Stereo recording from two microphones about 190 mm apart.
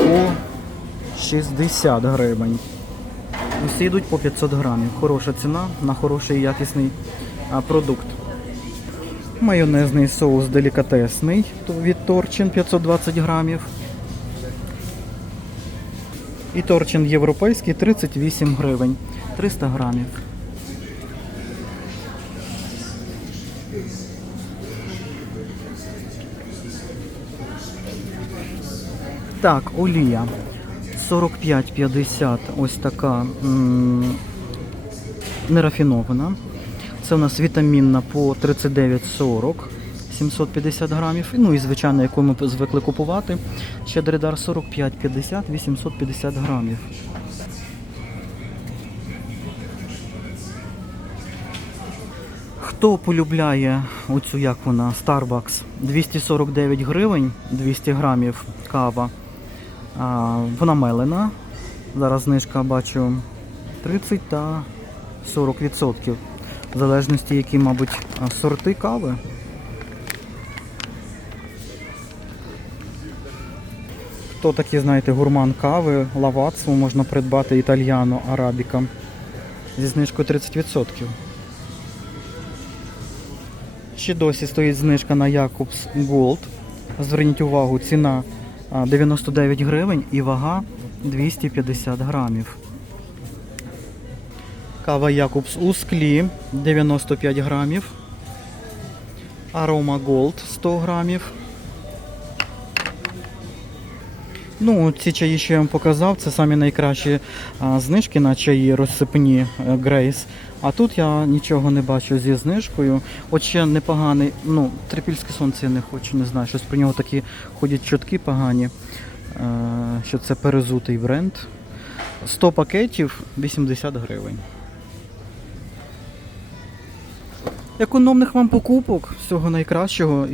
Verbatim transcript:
по шістдесят гривень. Усі йдуть по п'ятсот грамів. Хороша ціна на хороший якісний продукт. Майонезний соус делікатесний від Торчин п'ятсот двадцять грамів. І Торчин європейський тридцять вісім гривень, триста грамів. Так, олія сорок п'ять п'ятдесят, ось така м- нерафінована. Це у нас вітамінна по тридцять дев'ять сорок, сімсот п'ятдесят грамів. Ну і звичайно, яку ми звикли купувати, Щедрий дар сорок п'ять п'ятдесят, вісімсот п'ятдесят грамів. Хто полюбляє оцю, як вона, Starbucks, двісті сорок дев'ять гривень, двісті грамів кава. А, вона мелена. Зараз знижка, бачу, тридцять та сорок відсотків. В залежності, які, мабуть, сорти кави. Хто такий, знаєте, гурман кави, лавацу, можна придбати італьяно, арабіка зі знижкою тридцять відсотків. Ще досі стоїть знижка на Якобс Голд. Зверніть увагу, ціна дев'яносто дев'ять гривень і вага двісті п'ятдесят грамів. Кава Якобс у склі дев'яносто п'ять грамів. Арома Голд сто грамів. Ну, ці чаї, що я вам показав, це самі найкращі а, знижки на чаї розсипні Грейс. А тут я нічого не бачу зі знижкою. От ще непоганий, ну, трипільське сонце я не хочу, не знаю, щось про нього такі ходять чутки погані, а, що це перезутий бренд. сто пакетів вісімдесят гривень. Економних вам покупок, всього найкращого.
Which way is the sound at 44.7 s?
10° left (ahead or behind).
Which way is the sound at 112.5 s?
5° right (ahead or behind).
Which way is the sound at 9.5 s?
10° left (ahead or behind).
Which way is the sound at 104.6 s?
Centre (ahead or behind).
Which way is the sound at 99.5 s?
5° left (ahead or behind).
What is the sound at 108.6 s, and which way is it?
Speech, 5° right (ahead or behind).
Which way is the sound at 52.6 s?
10° left (ahead or behind).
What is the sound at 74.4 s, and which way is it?
Speech, 10° left (ahead or behind).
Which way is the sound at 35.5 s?
5° left (ahead or behind).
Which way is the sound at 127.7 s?
5° right (ahead or behind).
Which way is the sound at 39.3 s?
5° right (ahead or behind).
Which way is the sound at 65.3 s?
10° left (ahead or behind).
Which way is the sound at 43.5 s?
5° left (ahead or behind).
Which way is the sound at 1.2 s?
20° left (ahead or behind).